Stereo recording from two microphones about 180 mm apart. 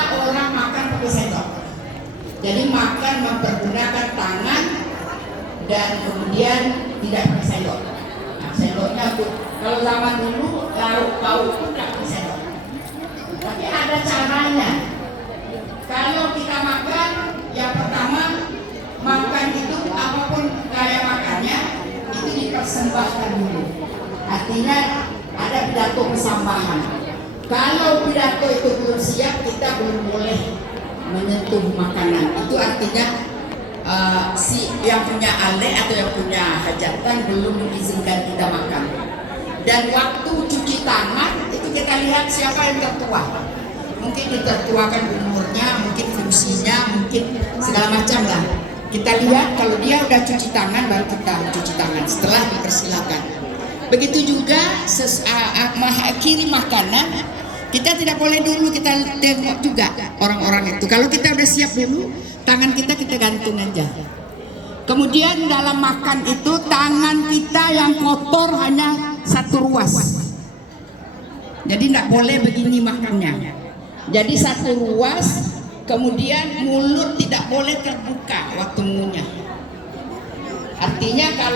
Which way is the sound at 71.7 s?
50° left (ahead or behind).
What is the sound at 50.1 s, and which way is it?
A woman's voice, 55° right (ahead or behind).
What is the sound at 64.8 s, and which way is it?
A man's voice, 35° right (ahead or behind).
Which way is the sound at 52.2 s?
85° right.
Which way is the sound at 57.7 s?
45° right (ahead or behind).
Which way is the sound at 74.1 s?
30° left (ahead or behind).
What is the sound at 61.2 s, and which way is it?
A woman's voice, 55° right (ahead or behind).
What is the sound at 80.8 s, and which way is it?
A woman's voice, 35° left (ahead or behind).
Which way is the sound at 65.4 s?
20° right (ahead or behind).